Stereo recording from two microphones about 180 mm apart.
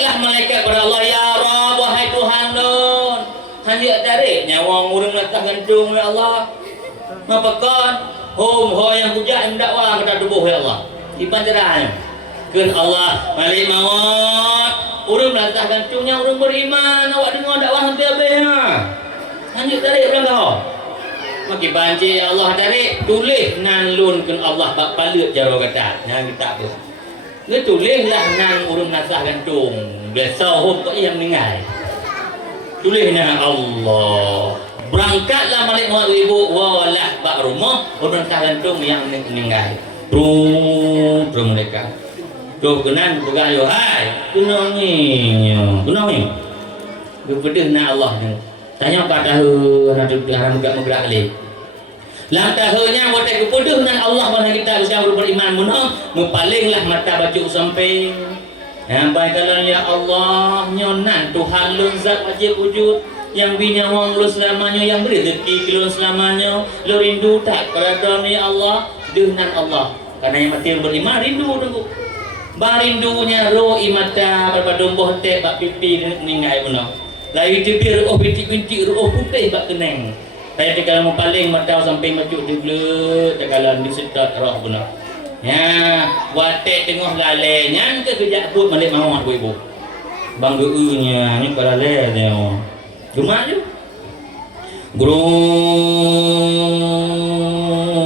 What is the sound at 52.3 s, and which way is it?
A man's voice, 40° right (ahead or behind).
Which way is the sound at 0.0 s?
40° right (ahead or behind).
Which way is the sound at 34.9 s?
40° right (ahead or behind).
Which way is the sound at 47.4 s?
35° right (ahead or behind).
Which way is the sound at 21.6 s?
40° right (ahead or behind).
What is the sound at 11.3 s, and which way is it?
A man's voice, 40° right (ahead or behind).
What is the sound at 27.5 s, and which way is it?
Speech, 40° right (ahead or behind).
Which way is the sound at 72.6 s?
40° right (ahead or behind).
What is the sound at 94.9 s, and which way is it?
Mantra, 40° right (ahead or behind).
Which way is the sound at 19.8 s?
40° right (ahead or behind).